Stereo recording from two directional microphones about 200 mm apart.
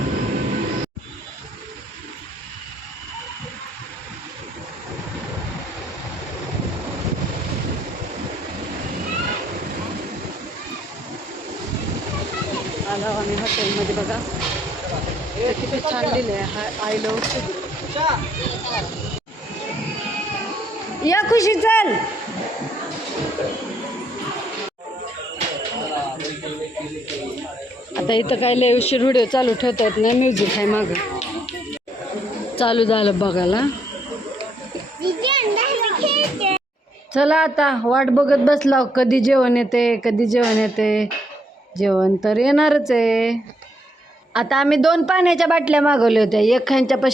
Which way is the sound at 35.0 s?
25° right (ahead or behind).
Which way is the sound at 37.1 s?
5° right (ahead or behind).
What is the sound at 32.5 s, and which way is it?
Speech, 25° left (ahead or behind).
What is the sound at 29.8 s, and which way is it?
Speech, 35° left (ahead or behind).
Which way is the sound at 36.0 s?
30° right (ahead or behind).